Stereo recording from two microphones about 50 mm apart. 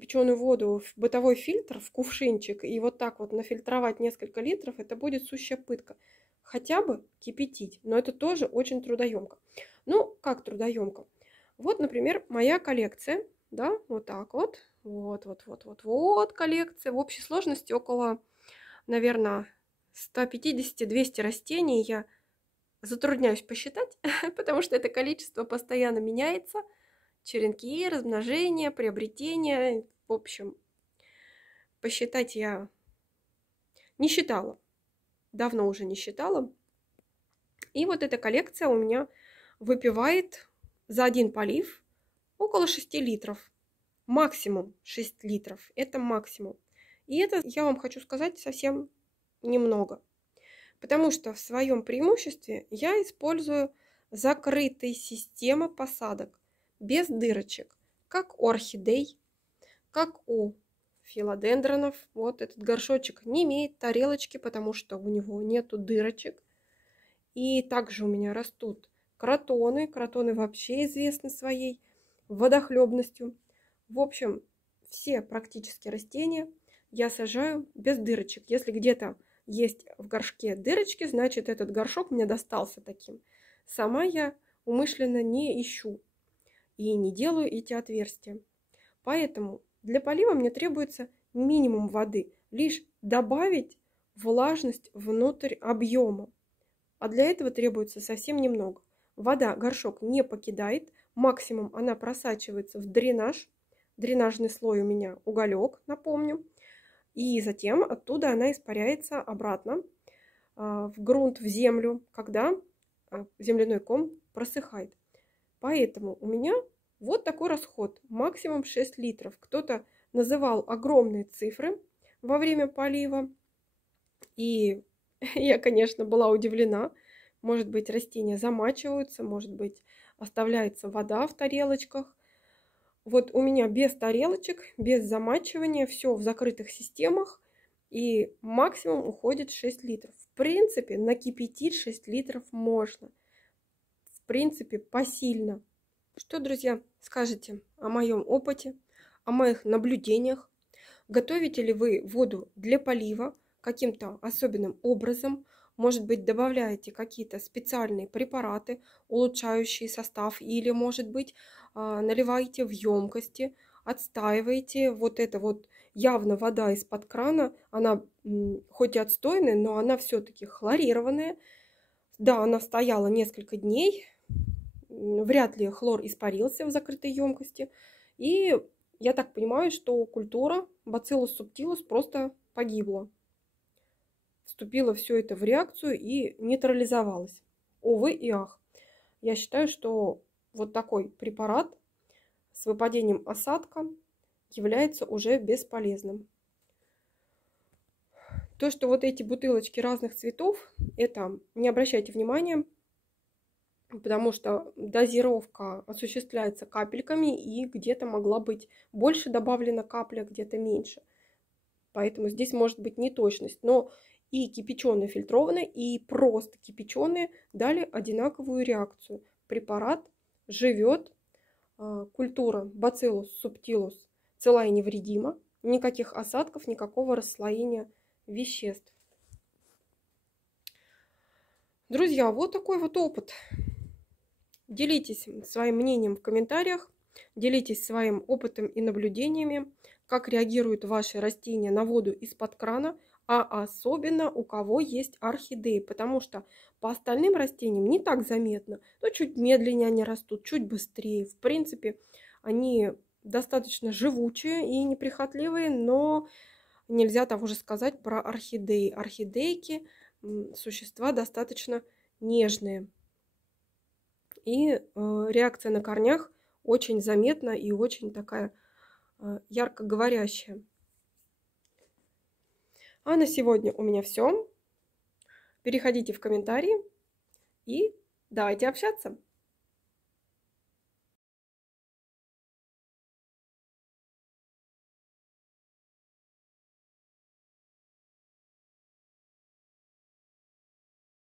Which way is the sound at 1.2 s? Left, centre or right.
Centre.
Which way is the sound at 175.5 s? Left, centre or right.
Left.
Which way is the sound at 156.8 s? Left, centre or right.
Centre.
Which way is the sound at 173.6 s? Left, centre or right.
Centre.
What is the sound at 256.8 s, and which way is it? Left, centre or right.
Speech, centre.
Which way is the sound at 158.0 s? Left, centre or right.
Centre.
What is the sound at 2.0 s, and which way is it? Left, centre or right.
Speech, left.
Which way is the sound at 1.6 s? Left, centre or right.
Centre.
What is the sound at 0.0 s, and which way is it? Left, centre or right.
Speech, left.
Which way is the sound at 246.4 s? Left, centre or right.
Left.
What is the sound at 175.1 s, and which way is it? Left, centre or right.
Speech, centre.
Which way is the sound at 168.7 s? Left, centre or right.
Left.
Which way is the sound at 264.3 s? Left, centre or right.
Centre.